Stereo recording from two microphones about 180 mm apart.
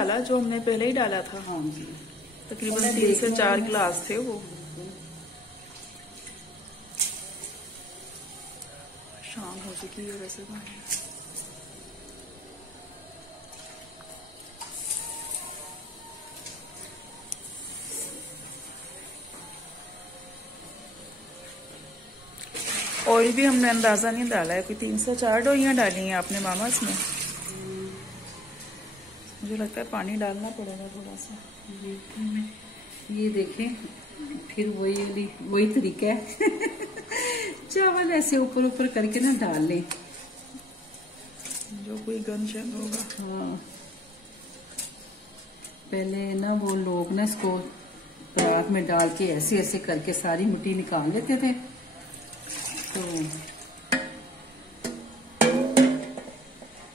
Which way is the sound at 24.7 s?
20° right (ahead or behind).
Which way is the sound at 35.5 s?
50° left (ahead or behind).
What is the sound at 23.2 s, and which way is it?
Speech, 5° right (ahead or behind).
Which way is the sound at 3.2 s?
10° left (ahead or behind).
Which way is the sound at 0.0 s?
25° left (ahead or behind).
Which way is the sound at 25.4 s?
Centre (ahead or behind).